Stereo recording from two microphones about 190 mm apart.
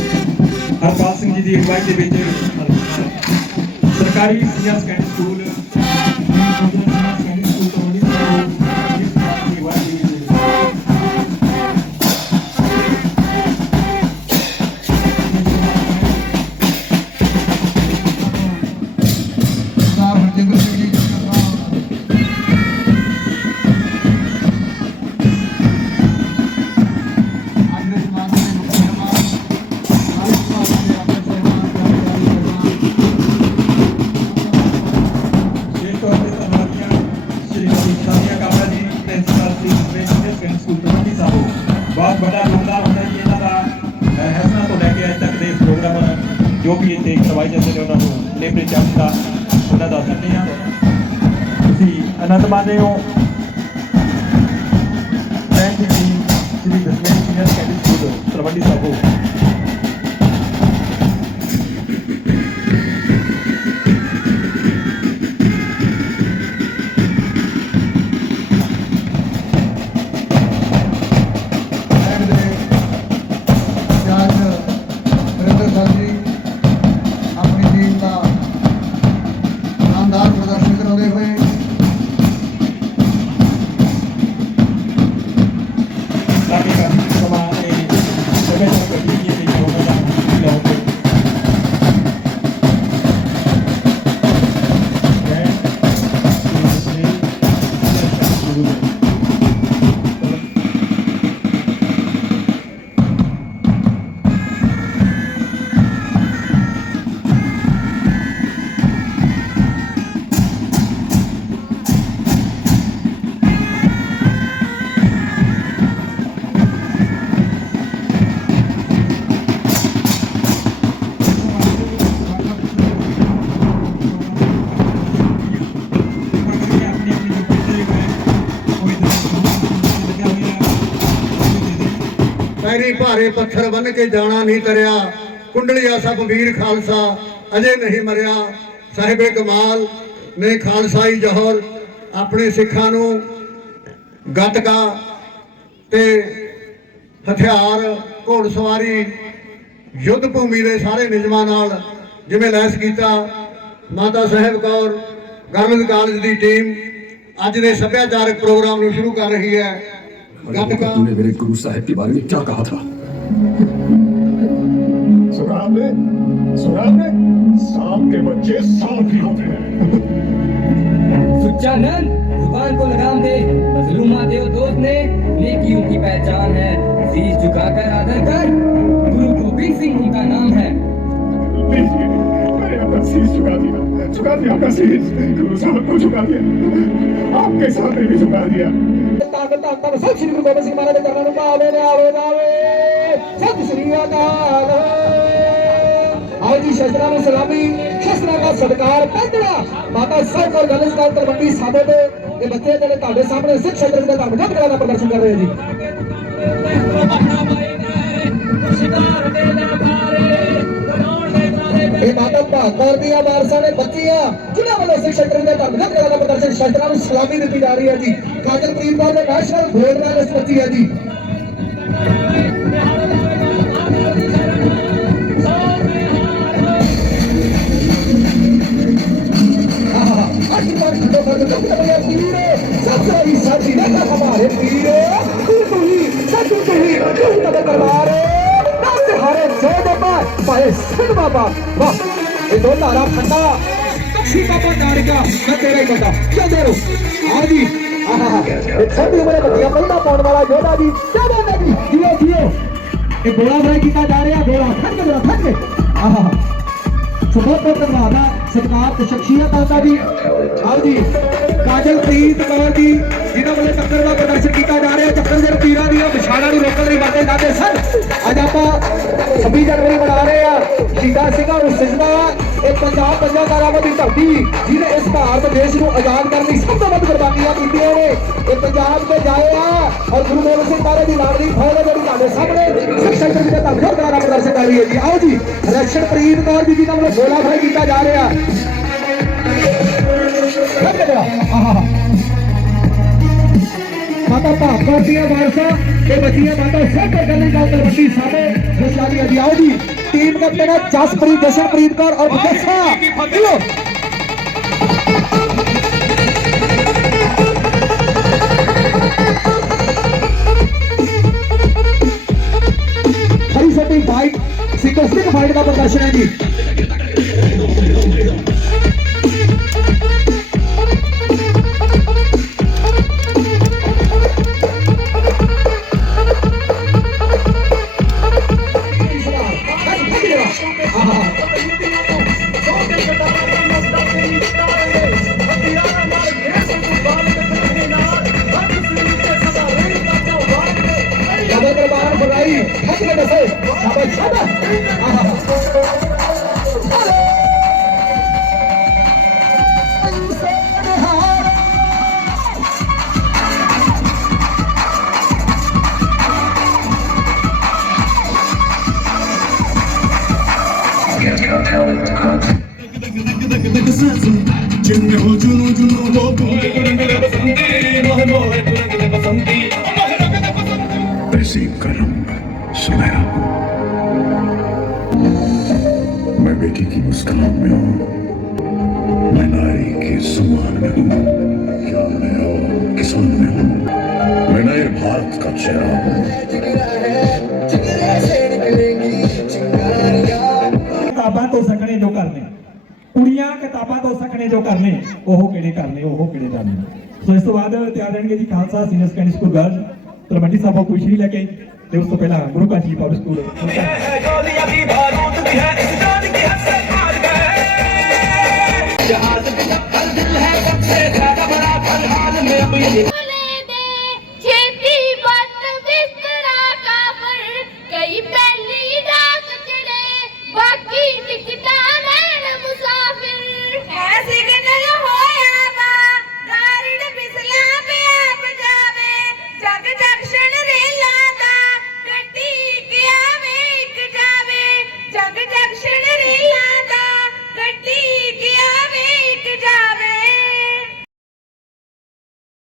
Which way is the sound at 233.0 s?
65° right (ahead or behind).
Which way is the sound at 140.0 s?
55° right (ahead or behind).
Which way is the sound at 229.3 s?
40° right (ahead or behind).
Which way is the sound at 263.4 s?
20° left (ahead or behind).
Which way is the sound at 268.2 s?
5° right (ahead or behind).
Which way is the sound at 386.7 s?
60° left (ahead or behind).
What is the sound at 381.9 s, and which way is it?
Music, 55° left (ahead or behind).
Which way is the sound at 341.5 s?
55° right (ahead or behind).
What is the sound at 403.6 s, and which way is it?
Music, 70° right (ahead or behind).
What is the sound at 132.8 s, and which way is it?
A man's voice, 55° right (ahead or behind).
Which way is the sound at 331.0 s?
55° right (ahead or behind).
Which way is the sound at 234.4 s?
45° right (ahead or behind).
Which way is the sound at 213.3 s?
60° right (ahead or behind).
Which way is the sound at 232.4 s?
65° right (ahead or behind).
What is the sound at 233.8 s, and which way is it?
A woman's voice, 55° right (ahead or behind).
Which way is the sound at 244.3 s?
70° right (ahead or behind).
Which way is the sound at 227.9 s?
65° right (ahead or behind).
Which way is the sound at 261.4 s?
25° left (ahead or behind).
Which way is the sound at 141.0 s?
55° right (ahead or behind).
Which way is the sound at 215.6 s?
55° right (ahead or behind).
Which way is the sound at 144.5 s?
90° right.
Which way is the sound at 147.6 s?
55° right (ahead or behind).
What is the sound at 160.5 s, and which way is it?
A man's voice, 45° right (ahead or behind).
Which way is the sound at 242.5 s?
35° right (ahead or behind).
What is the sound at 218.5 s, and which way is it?
Speech, 60° right (ahead or behind).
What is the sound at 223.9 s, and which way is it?
Music, 55° right (ahead or behind).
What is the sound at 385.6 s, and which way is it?
Speech, 60° left (ahead or behind).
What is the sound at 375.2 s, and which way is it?
Music, 55° left (ahead or behind).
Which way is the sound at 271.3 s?
30° right (ahead or behind).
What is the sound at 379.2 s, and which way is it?
Music, 55° left (ahead or behind).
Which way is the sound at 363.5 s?
50° right (ahead or behind).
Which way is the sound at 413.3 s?
30° right (ahead or behind).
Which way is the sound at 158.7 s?
65° right (ahead or behind).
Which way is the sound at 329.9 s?
55° right (ahead or behind).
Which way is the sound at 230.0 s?
40° right (ahead or behind).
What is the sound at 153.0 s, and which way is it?
A man's voice, 55° right (ahead or behind).